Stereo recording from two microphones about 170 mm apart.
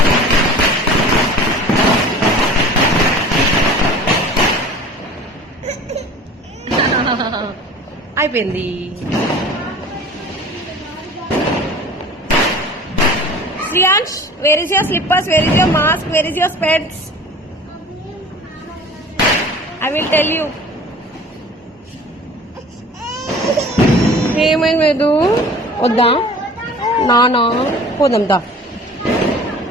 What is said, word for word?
అయిపోయింది. Shriyansh, where is your slippers, where is your mask, where is your specs? I will tell you. ఏమైంది? వద్దా? నానా పోదాం దా.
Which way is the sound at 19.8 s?
15° left (ahead or behind).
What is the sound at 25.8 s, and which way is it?
A woman's voice, 35° left (ahead or behind).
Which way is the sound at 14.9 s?
15° left (ahead or behind).